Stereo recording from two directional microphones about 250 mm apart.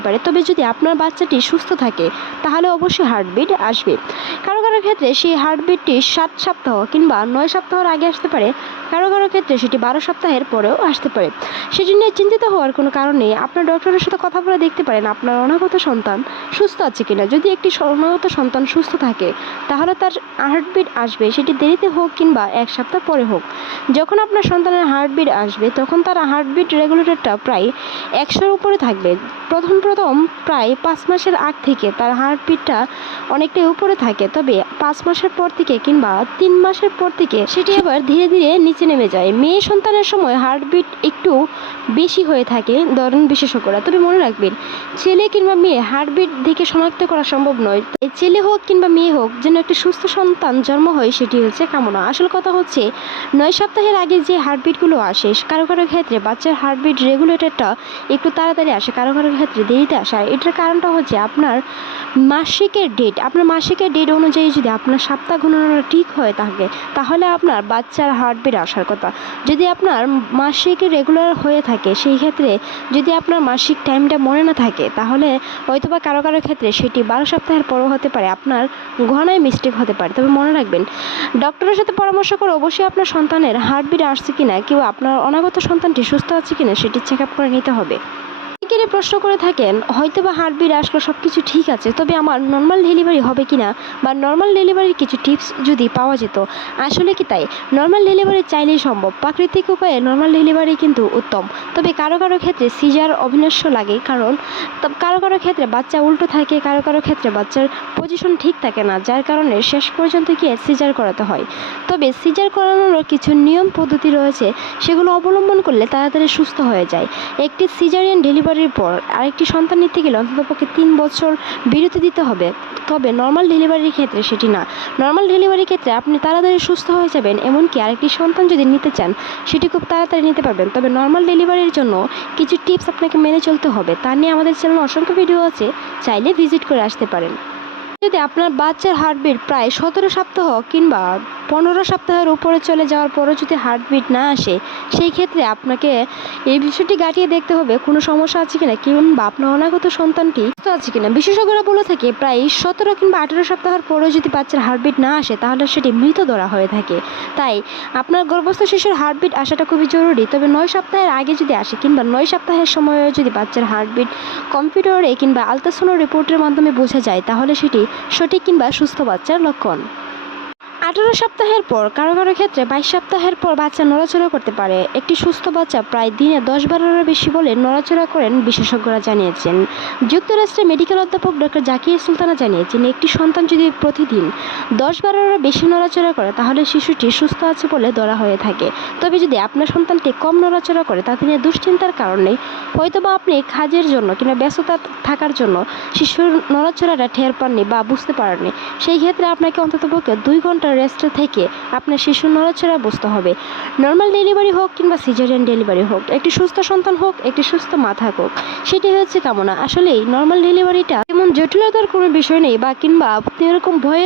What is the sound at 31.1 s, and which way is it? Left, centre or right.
Speech, right.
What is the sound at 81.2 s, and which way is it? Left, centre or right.
A woman's voice, right.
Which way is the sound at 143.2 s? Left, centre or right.
Right.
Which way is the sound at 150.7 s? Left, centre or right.
Right.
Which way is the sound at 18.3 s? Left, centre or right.
Right.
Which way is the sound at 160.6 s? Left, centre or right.
Right.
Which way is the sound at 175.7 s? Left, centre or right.
Right.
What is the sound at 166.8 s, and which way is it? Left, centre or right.
Speech, right.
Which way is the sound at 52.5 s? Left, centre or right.
Right.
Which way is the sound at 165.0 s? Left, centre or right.
Right.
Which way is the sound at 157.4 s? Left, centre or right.
Right.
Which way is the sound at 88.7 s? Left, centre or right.
Right.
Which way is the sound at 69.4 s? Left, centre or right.
Right.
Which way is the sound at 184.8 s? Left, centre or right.
Right.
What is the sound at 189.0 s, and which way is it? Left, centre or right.
Speech, right.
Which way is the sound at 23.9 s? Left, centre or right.
Right.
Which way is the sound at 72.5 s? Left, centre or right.
Right.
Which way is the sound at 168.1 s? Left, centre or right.
Right.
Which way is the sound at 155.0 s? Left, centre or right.
Right.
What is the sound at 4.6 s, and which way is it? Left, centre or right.
Speech, right.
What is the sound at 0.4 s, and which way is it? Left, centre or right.
Speech, right.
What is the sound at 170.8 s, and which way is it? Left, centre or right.
Speech, right.